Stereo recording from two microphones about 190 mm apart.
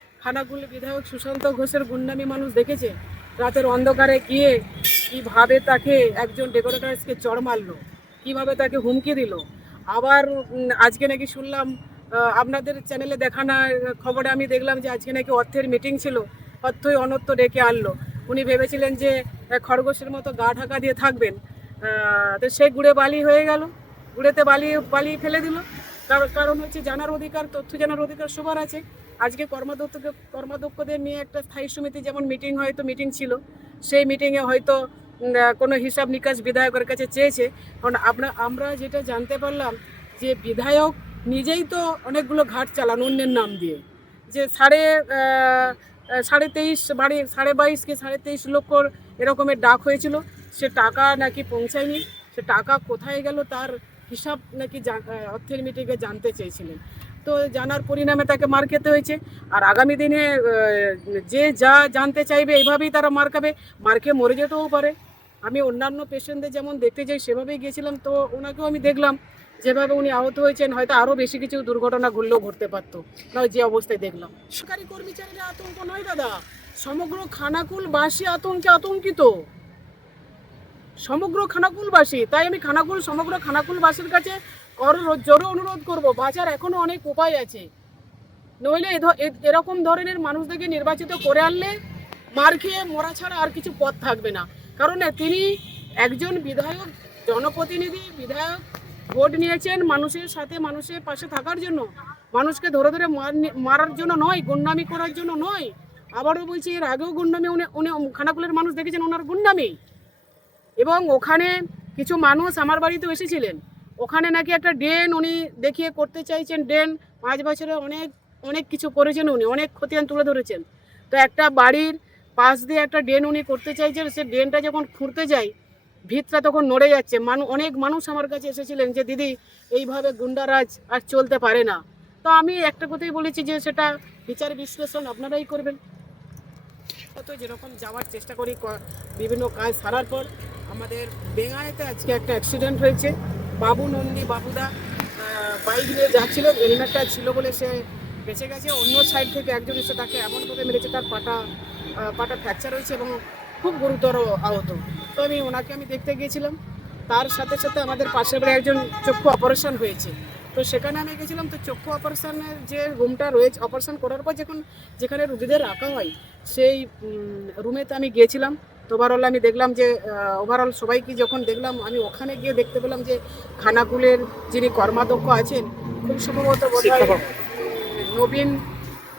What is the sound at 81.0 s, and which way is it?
Speech, 10° right (ahead or behind).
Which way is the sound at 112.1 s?
Centre (ahead or behind).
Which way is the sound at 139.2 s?
5° right (ahead or behind).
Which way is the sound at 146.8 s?
5° right (ahead or behind).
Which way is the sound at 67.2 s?
5° right (ahead or behind).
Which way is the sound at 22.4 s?
5° right (ahead or behind).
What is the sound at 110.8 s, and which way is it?
Speech, 5° right (ahead or behind).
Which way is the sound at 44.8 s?
Centre (ahead or behind).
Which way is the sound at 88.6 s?
5° right (ahead or behind).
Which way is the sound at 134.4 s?
Centre (ahead or behind).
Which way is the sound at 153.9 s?
10° right (ahead or behind).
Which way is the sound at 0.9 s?
5° right (ahead or behind).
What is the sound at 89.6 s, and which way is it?
Speech, centre (ahead or behind).